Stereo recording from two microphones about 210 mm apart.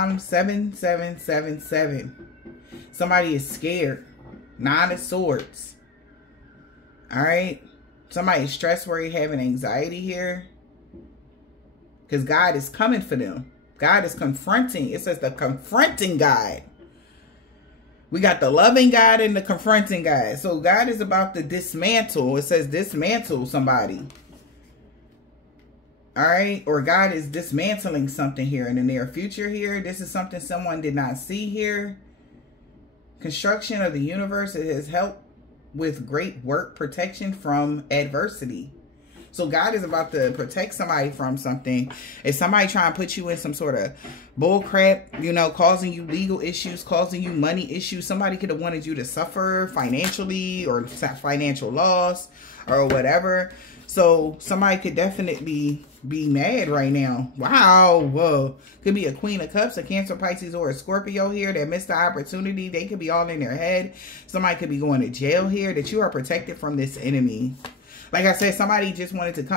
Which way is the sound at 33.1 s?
50° left (ahead or behind).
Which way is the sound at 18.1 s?
50° left (ahead or behind).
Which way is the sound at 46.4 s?
50° left (ahead or behind).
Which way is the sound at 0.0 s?
50° left (ahead or behind).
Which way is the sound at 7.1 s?
50° left (ahead or behind).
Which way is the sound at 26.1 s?
45° left (ahead or behind).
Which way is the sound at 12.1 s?
50° left (ahead or behind).